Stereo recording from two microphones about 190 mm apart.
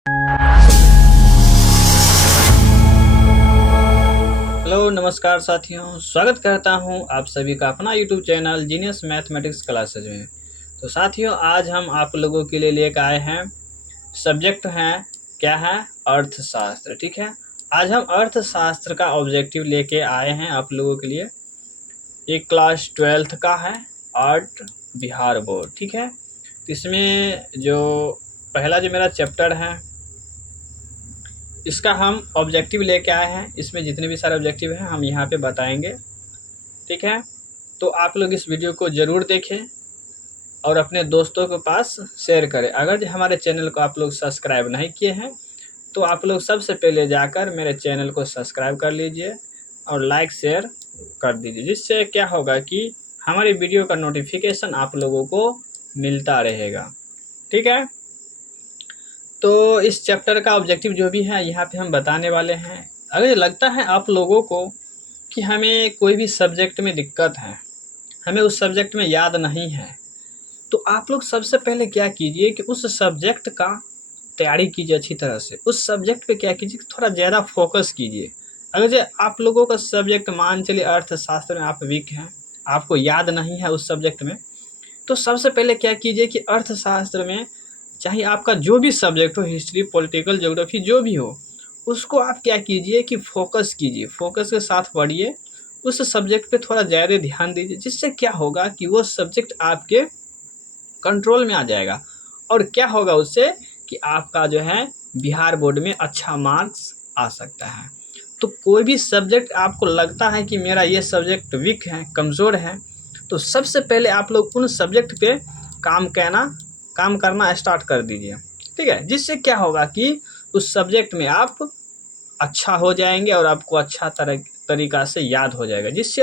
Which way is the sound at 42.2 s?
30° left (ahead or behind).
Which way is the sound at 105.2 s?
30° left (ahead or behind).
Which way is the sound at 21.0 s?
30° left (ahead or behind).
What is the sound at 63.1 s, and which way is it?
Speech, 30° left (ahead or behind).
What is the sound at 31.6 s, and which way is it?
Speech, 30° left (ahead or behind).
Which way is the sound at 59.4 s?
40° left (ahead or behind).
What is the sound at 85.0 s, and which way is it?
Speech, 25° left (ahead or behind).